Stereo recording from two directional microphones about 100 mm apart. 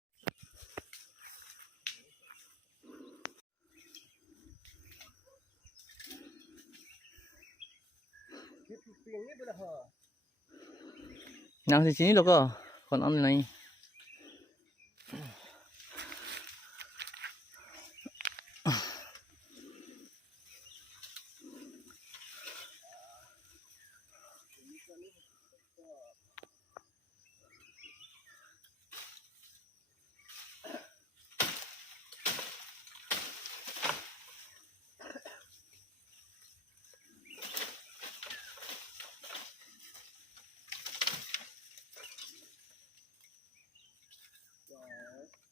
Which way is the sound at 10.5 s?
45° left (ahead or behind).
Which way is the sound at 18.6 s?
40° left (ahead or behind).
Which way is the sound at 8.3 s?
40° left (ahead or behind).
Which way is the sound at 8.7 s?
20° left (ahead or behind).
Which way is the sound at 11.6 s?
25° left (ahead or behind).